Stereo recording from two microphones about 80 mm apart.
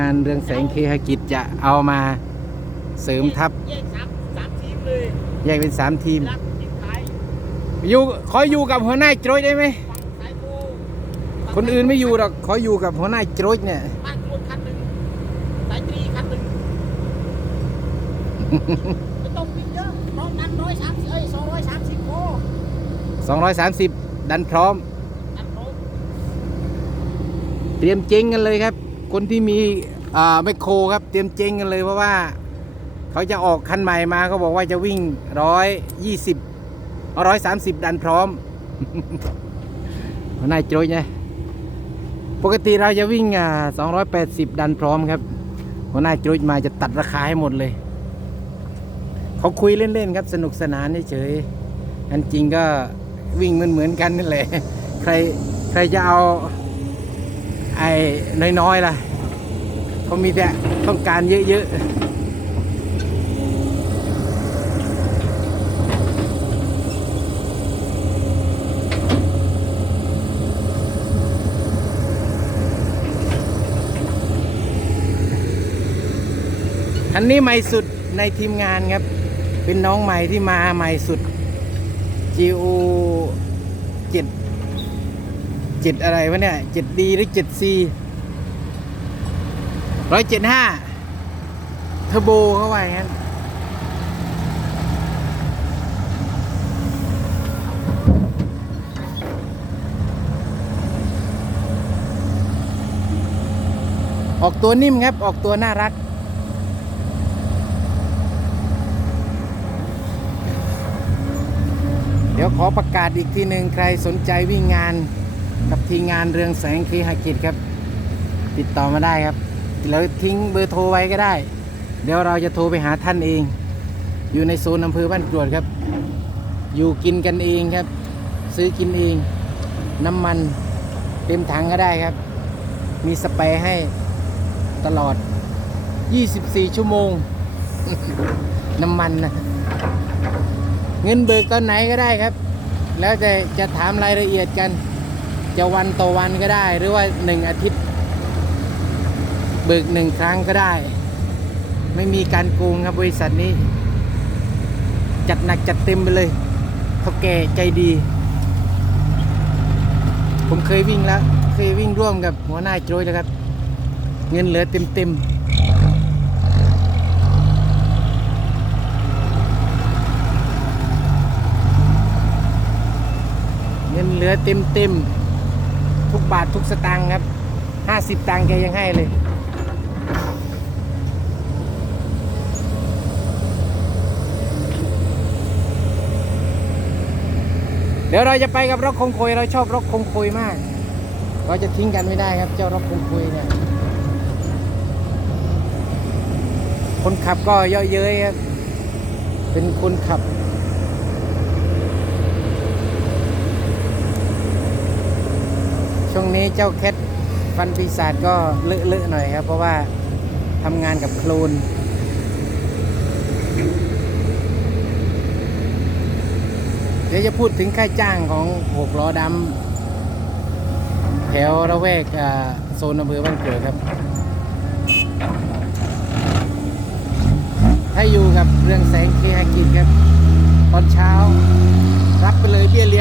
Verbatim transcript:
งานเรืองแสงเคหกิจจะเอามาเสริมทัพแยกสามสามทีมเลยแยกเป็นสามทีมอยู่ขออยู่กับหัวหน้าโจรได้ไหมคนอื่นไม่อยู่หรอกขออยู่กับหัวหน้าโจรเนี่ยบ้านโจรคันหนึ่งสายตรีคันหนึ่งไม่ต้องวิ่งเยอะพร้อมดันร้อยสามสิบเอ้ยสองร้อยสามสิบโลสองร้อยสามสิบดันพร้อมดันพร้อมเตรียมเจ๊งกันเลยครับคนที่มีอ่าไมคโครครับเตรียมเจ๊งกันเลยเพราะว่าเขาจะออกคันใหม่มาเขาบอกว่าจะวิ่งร้อยยี่สิบร้อยสามสิบดันพร้อมหัวหน้าโจรเนี่ยปกติเราจะวิ่งอ่าสองร้อยแปดสิบดันพร้อมครับหัวหน้าโจรมาจะตัดราคาให้หมดเลยเขาคุยเล่นๆครับสนุกสนานเฉยๆอันจริงก็วิ่งเหมือนๆกันนี่แหละใครใครจะเอาไอ้น้อยๆล่ะเขามีแต่ต้องการเยอะๆคันนี้ใหม่สุดในทีมงานครับเป็นน้องใหม่ที่มาใหม่สุด จี โอ เจ็ด เจ็ดอะไรวะเนี่ย เจ็ด ดี หรือ เจ็ด ซี หนึ่งร้อยเจ็ดสิบห้าเทอร์โบเข้าไว้งั้นออกตัวนิ่มครับออกตัวน่ารักเดี๋ยวขอประกาศอีกทีหนึ่งใครสนใจวิ่งงานกับทีมงานเรืองแสงเคหกิจครับติดต่อมาได้ครับแล้วทิ้งเบอร์โทรไว้ก็ได้เดี๋ยวเราจะโทรไปหาท่านเองอยู่ในโซนอำเภอบ้านกรวดครับอยู่กินกันเองครับซื้อกินเองน้ำมันเต็มถังก็ได้ครับมีสเปรย์ให้ตลอดยี่สิบสี่ชั่วโมง น้ำมันนะเงินเบิกตอนไหนก็ได้ครับแล้วแต่จะถามรายละเอียดกันจะวันต่อวันก็ได้หรือว่าหนึ่งอาทิตย์เบิกหนึ่งครั้งก็ได้ไม่มีการโกงครับบริษัทนี้จัดหนักจัดเต็มไปเลยเท่าแก่ใจดีผมเคยวิ่งแล้วเคยวิ่งร่วมกับหัวหน้าโจรแล้วครับเงินเหลือเต็มเต็มเงินเหลือเต็มเต็มทุกบาททุกสตางค์ครับห้าสิบตังค์แกยังให้เลยเดี๋ยวเราจะไปกับรถคงคุยเราชอบรถคงคุยมากเราจะทิ้งกันไม่ได้ครับเจ้ารถคงคุยเนี่ยคนขับก็เยอะเย้ยครับเป็นคนขับช่วงนี้เจ้าแคทฟันปีศาจก็เลอะๆหน่อยครับเพราะว่าทำงานกับโคลนเดี๋ยวจะพูดถึงค่าจ้างของหกล้อดำแถวระแวกโซนอำเภอบ้านเกิดครับถ้าอยู่กับเรืองแสงเคหกิจครับตอนเช้ารับไปเลยเบี้ยเลี้ยง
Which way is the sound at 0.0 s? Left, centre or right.
Centre.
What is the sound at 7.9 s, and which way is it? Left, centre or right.
Speech, right.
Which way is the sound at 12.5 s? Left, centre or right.
Right.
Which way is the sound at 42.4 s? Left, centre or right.
Right.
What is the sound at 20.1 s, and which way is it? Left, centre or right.
Vehicle, right.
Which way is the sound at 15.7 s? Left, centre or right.
Centre.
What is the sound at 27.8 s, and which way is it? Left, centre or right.
Speech, centre.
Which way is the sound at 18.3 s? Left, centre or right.
Right.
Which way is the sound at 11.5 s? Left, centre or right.
Right.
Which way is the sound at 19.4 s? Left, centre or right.
Right.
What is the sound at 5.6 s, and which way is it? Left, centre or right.
Speech, right.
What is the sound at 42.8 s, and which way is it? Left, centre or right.
Speech, right.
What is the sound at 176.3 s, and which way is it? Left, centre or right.
Speech, right.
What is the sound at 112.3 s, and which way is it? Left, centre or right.
Speech, right.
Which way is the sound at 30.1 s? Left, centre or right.
Right.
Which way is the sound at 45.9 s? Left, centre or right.
Right.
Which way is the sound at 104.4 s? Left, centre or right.
Right.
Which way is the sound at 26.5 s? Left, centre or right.
Right.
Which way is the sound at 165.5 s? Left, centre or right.
Right.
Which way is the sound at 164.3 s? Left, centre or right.
Right.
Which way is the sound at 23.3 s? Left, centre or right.
Right.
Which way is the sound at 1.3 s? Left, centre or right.
Centre.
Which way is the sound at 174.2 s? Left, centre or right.
Right.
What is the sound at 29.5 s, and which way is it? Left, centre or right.
Speech, right.